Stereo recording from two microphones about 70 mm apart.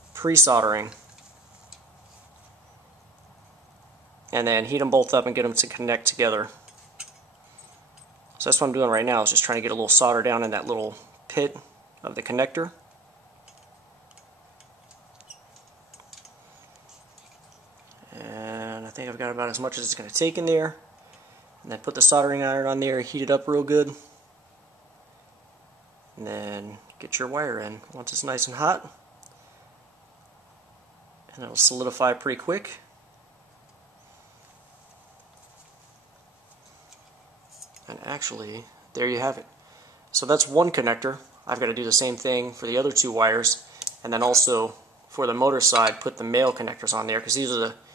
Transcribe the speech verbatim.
pre-soldering. And then heat them both up and get them to connect together. So that's what I'm doing right now, is just trying to get a little solder down in that little pit of the connector. And I think I've got about as much as it's going to take in there. And then put the soldering iron on there, heat it up real good. And then get your wire in once it's nice and hot. And it'll solidify pretty quick. And actually, there you have it. So that's one connector. I've got to do the same thing for the other two wires, and then also for the motor side, put the male connectors on there, because these are the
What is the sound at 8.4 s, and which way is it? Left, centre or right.
Speech, right.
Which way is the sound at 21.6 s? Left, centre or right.
Right.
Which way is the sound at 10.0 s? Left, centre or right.
Right.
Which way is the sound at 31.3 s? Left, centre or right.
Right.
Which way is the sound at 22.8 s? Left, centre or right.
Right.